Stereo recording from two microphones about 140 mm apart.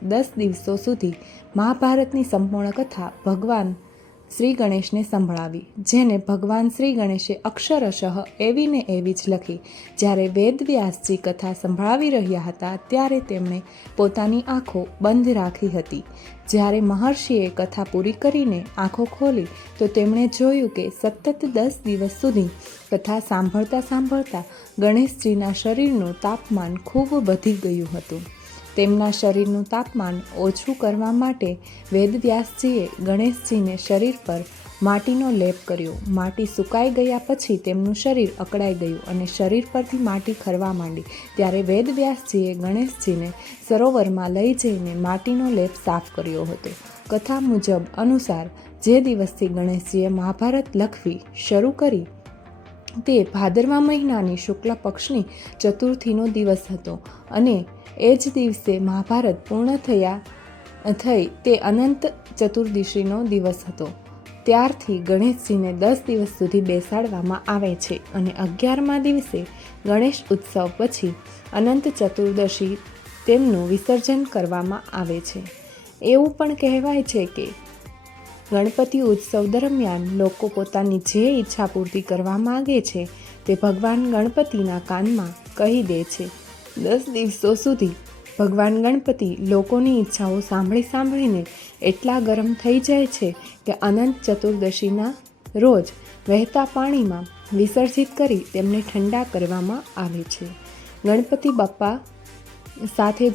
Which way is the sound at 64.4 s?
25° left (ahead or behind).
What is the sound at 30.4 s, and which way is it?
Speech, 5° right (ahead or behind).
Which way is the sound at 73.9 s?
10° left (ahead or behind).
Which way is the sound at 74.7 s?
15° left (ahead or behind).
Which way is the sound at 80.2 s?
Centre (ahead or behind).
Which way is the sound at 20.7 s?
25° left (ahead or behind).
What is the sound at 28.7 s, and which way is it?
Speech, 25° left (ahead or behind).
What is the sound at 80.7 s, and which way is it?
Speech, 15° left (ahead or behind).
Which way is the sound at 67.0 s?
Centre (ahead or behind).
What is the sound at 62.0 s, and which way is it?
A woman's voice, 20° left (ahead or behind).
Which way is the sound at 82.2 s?
Centre (ahead or behind).